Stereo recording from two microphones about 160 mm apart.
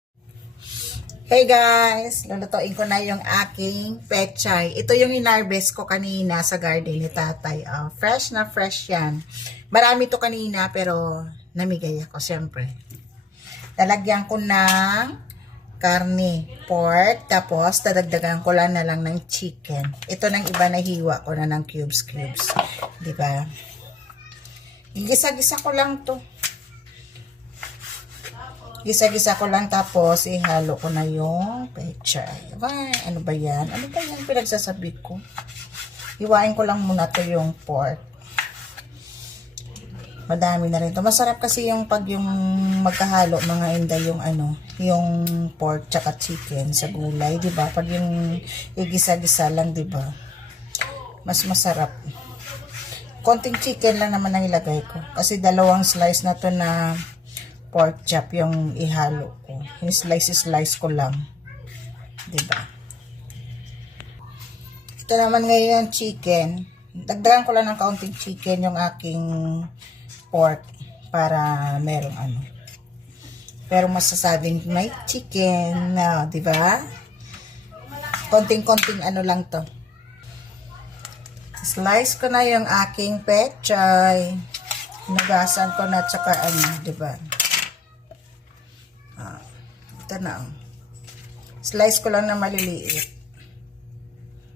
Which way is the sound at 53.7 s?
20° right (ahead or behind).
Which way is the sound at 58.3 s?
20° right (ahead or behind).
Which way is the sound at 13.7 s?
20° right (ahead or behind).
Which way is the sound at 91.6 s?
20° right (ahead or behind).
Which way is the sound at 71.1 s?
25° right (ahead or behind).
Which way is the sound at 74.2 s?
20° right (ahead or behind).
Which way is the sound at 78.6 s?
20° right (ahead or behind).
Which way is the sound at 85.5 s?
25° right (ahead or behind).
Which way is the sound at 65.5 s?
25° right (ahead or behind).